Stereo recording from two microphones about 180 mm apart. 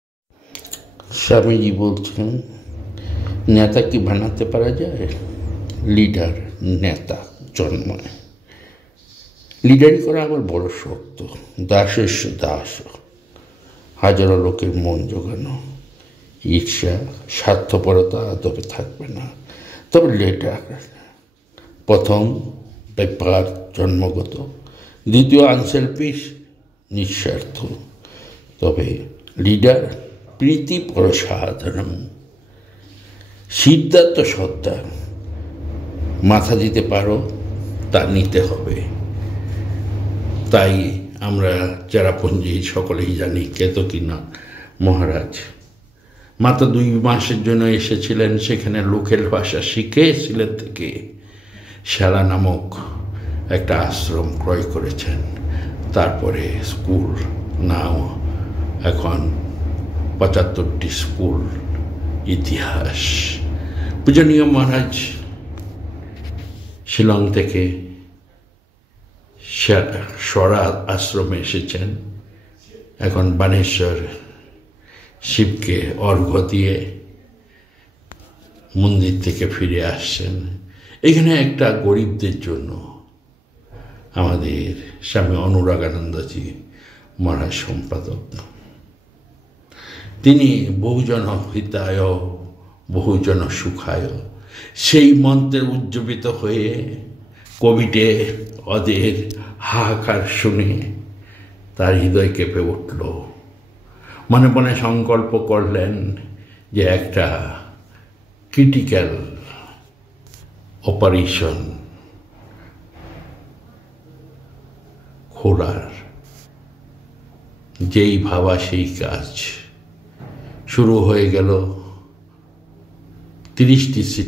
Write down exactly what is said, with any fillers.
शर्मी जी बोलছেন नेता की बनाते पारा जाए লিডার নেতা জন্ময় লিডারি করা আমার বড় শক্ত দাসের দাস হাজারো লোকের মন জোগানো ঈর্ষা স্বার্থপরতা তবে থাকবে না তবে লিডার প্রথম ব্যাপার জন্মগত দ্বিতীয় আনসেলফিশ নিঃস্বার্থ তবে লিডার প্রীতি প্রসাধনম সিদ্ধার্থ সর্দার মাথা দিতে পারো তা নিতে হবে তাই আমরা চেরাপুঞ্জি সকলেই জানি কেতকীনাথ মহারাজ মাত্র দুই মাসের জন্য এসেছিলেন সেখানে লোকের ভাষা শিখে সিলেট থেকে শালা নামক একটা আশ্রম ক্রয় করেছেন তারপরে স্কুল নাও এখন পঁচাত্তরটি স্কুল ইতিহাস পূজনীয় মহারাজ শিলং থেকে সরা আশ্রমে এসেছেন এখন বানেশ্বর শিবকে অর্ঘ্য দিয়ে মন্দির থেকে ফিরে আসছেন এখানে একটা গরিবদের জন্য আমাদের স্বামী অনুরাগানন্দজি মহারাজ সম্পাদক তিনি বহুজন হিতায় বহুজন সুখায় সেই মন্ত্রে উজ্জীবিত হয়ে কোভিডে ওদের হাহাকার শুনে তার হৃদয় কেঁপে উঠল মনে মনে সংকল্প করলেন যে একটা ক্রিটিক্যাল অপারেশন খোলার যেই ভাবা সেই কাজ শুরু হয়ে গেল তিরিশটি সিট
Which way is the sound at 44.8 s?
10° right (ahead or behind).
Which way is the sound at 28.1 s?
15° left (ahead or behind).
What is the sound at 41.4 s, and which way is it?
Speech, centre (ahead or behind).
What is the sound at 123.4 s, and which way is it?
Speech, 5° left (ahead or behind).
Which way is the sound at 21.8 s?
15° left (ahead or behind).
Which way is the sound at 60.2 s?
Centre (ahead or behind).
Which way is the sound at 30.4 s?
15° left (ahead or behind).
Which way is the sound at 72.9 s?
5° left (ahead or behind).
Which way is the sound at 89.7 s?
Centre (ahead or behind).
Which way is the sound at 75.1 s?
5° left (ahead or behind).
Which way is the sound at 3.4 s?
10° left (ahead or behind).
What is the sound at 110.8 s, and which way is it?
Speech, 5° right (ahead or behind).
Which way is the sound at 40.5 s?
Centre (ahead or behind).